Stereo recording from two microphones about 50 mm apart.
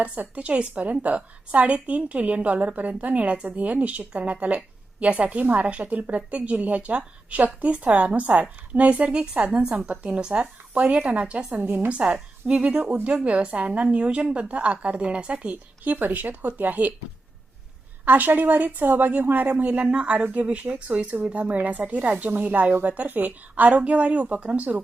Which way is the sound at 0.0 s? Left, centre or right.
Right.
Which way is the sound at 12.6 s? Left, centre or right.
Right.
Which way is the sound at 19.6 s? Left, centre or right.
Right.